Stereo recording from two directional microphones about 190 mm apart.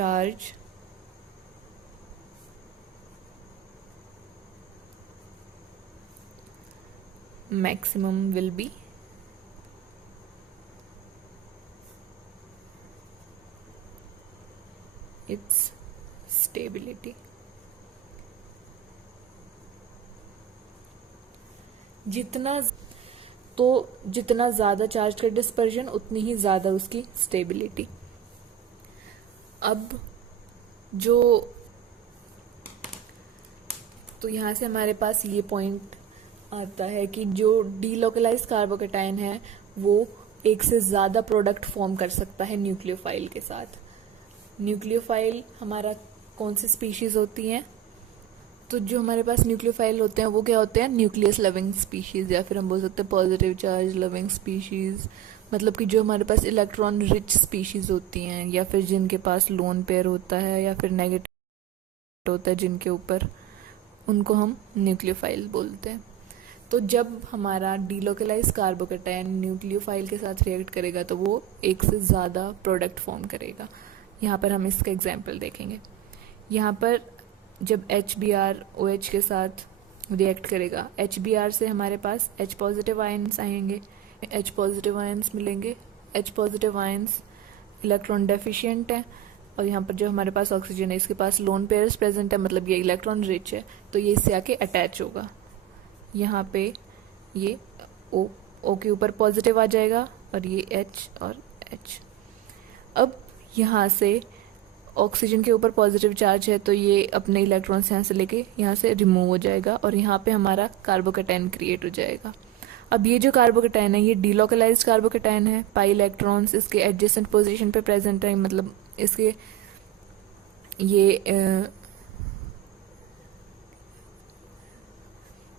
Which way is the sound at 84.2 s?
45° right (ahead or behind).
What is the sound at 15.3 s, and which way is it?
Speech, 45° right (ahead or behind).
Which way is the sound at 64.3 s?
45° right (ahead or behind).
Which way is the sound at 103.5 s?
55° right (ahead or behind).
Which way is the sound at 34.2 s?
50° right (ahead or behind).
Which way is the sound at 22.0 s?
35° right (ahead or behind).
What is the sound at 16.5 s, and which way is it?
Speech, 45° right (ahead or behind).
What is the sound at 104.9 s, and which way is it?
Speech, 50° right (ahead or behind).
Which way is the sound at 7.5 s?
45° right (ahead or behind).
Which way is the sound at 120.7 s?
55° right (ahead or behind).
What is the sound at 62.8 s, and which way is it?
A woman's voice, 50° right (ahead or behind).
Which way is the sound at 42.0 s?
35° right (ahead or behind).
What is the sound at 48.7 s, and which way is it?
Speech, 45° right (ahead or behind).